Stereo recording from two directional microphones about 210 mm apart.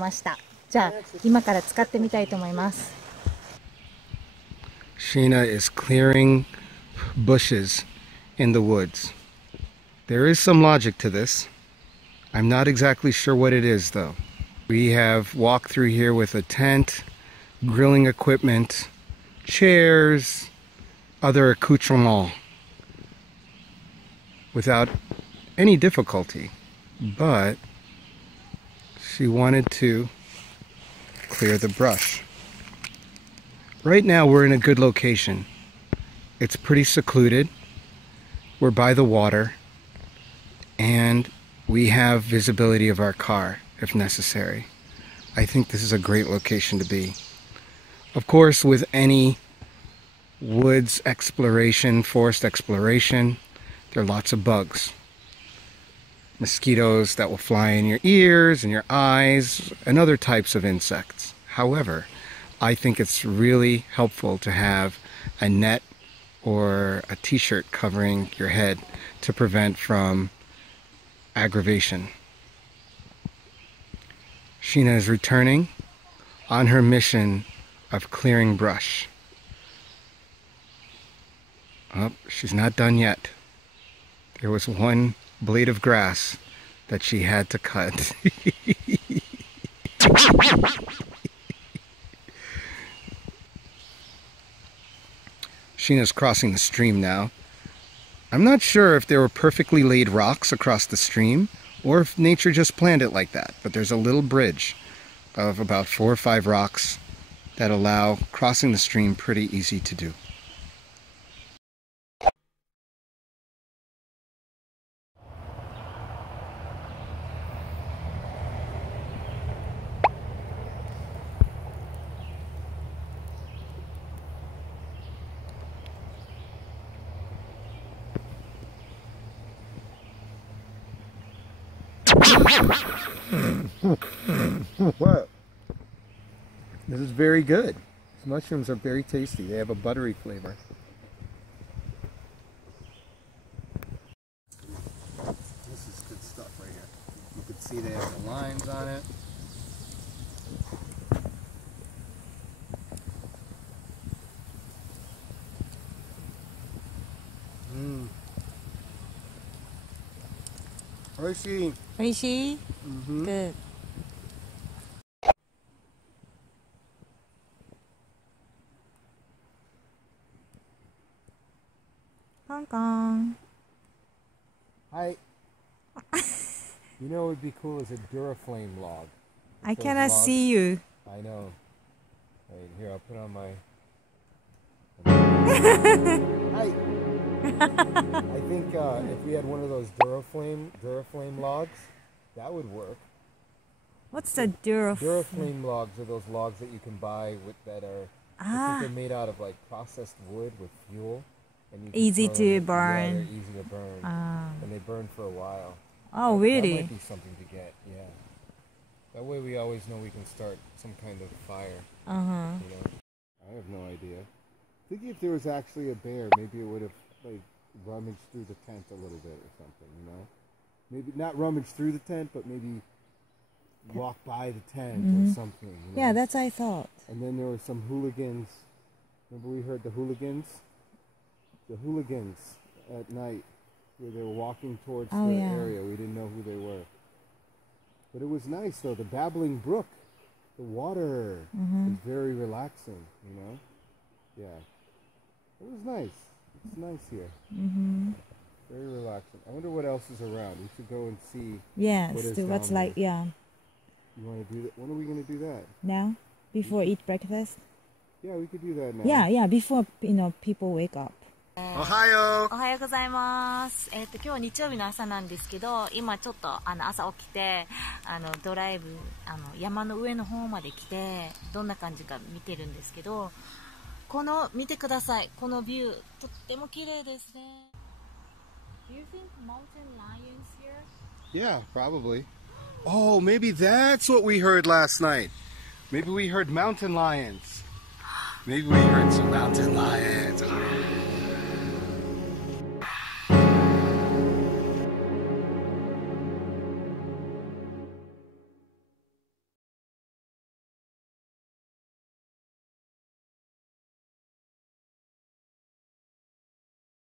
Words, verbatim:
ました。じゃあ今から使ってみたいと思います。Sheena is clearing bushes in the woods. There is some logic to this. I'm not exactly sure what it is though. We have walked through here with a tent, grilling equipment, chairs, other accoutrements without any difficulty, but she wanted to clear the brush. Right now we're in a good location. It's pretty secluded. We're by the water and we have visibility of our car if necessary. I think this is a great location to be. Of course, with any woods exploration, forest exploration, there are lots of bugs. Mosquitoes that will fly in your ears and your eyes and other types of insects. However, I think it's really helpful to have a net or a t-shirt covering your head to prevent from aggravation. Sheena is returning on her mission of clearing brush. Oh, she's not done yet. There was one blade of grass that she had to cut. Sheena's crossing the stream now. I'm not sure if there were perfectly laid rocks across the stream or if nature just planned it like that, but there's a little bridge of about four or five rocks that allow crossing the stream pretty easy to do. What? This is very good. These mushrooms are very tasty. They have a buttery flavor. This is good stuff right here. You can see they have the lines on it. Mmm. 美味しい。美味しい。Mm-hmm. Good. コンコン。Hi. You know what would be cool is a Duraflame log. I cannot logs. see you. I know. Wait, here, I'll put on my... Hi. I think uh, if we had one of those Duraflame, Duraflame logs, that would work. What's the Duraflame? Duraflame logs are those logs that you can buy with that are ah. I think they're made out of like processed wood with fuel. And you easy burn, to burn. Yeah, they're easy to burn. Ah. And they burn for a while. Oh, really? That might be something to get, yeah. That way we always know we can start some kind of fire. Uh-huh. You know? I have no idea. Thinking if there was actually a bear, maybe it would have like rummaged through the tent a little bit or something, you know? Maybe not rummaged through the tent, but maybe walk by the tent mm-hmm. or something. You know? Yeah, that's what I thought. And then there were some hooligans. Remember we heard the hooligans? The hooligans at night, where they were walking towards oh, the yeah. area. We didn't know who they were. But it was nice, though. The babbling brook, the water mm-hmm. was very relaxing, you know? Yeah. It was nice. It's nice here. Mm-hmm. Very relaxing. I wonder what else is around. We should go and see yeah, what is what's down like, there. Yeah. You want to do that? When are we going to do that? Now? Before we eat breakfast? Yeah, we could do that now. Yeah, yeah, before, you know, people wake up. おはよう。おはようございます。えっと今日は日曜日の朝なんですけど、今ちょっとあの朝起きてあのドライブあの山の上の方まで来てどんな感じか見てるんですけど、この見てください。このビューとっても綺麗ですね。Do you think mountain lions here? Yeah, probably. Oh, maybe that's what we heard last night. Maybe we heard mountain lions. Maybe we heard some mountain lions.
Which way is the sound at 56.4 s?
10° left (ahead or behind).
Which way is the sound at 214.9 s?
30° left (ahead or behind).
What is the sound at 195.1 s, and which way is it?
Speech, 20° left (ahead or behind).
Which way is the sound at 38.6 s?
10° left (ahead or behind).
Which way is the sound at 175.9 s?
Centre (ahead or behind).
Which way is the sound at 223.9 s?
20° left (ahead or behind).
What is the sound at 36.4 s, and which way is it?
Speech, 5° left (ahead or behind).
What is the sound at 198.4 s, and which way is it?
Speech, 5° left (ahead or behind).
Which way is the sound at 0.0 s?
5° right (ahead or behind).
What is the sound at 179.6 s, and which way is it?
A woman's voice, 5° left (ahead or behind).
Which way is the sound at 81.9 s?
5° left (ahead or behind).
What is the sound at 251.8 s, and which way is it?
Speech, 20° left (ahead or behind).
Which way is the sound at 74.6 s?
10° left (ahead or behind).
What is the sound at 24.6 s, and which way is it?
Speech, 10° left (ahead or behind).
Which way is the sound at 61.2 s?
5° left (ahead or behind).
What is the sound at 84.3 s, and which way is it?
Speech, 10° left (ahead or behind).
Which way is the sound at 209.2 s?
45° left (ahead or behind).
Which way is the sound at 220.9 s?
30° left (ahead or behind).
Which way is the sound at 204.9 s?
15° left (ahead or behind).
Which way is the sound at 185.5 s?
5° left (ahead or behind).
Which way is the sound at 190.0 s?
15° left (ahead or behind).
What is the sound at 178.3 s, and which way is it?
Speech, 25° left (ahead or behind).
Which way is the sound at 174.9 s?
25° left (ahead or behind).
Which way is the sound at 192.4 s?
20° left (ahead or behind).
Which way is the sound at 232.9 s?
15° left (ahead or behind).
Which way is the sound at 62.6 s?
5° left (ahead or behind).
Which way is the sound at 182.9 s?
30° left (ahead or behind).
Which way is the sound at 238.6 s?
20° left (ahead or behind).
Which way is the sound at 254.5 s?
30° left (ahead or behind).